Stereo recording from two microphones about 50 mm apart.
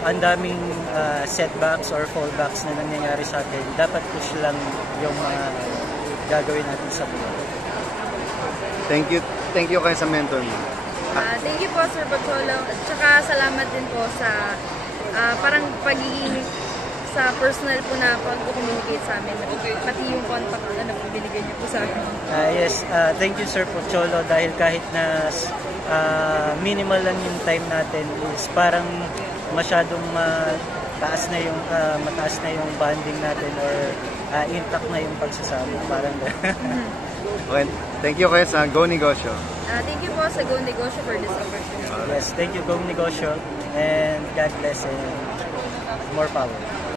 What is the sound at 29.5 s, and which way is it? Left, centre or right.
Speech, centre.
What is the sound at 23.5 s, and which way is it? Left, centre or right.
Speech, centre.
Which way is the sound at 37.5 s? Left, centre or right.
Left.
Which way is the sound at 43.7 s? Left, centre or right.
Centre.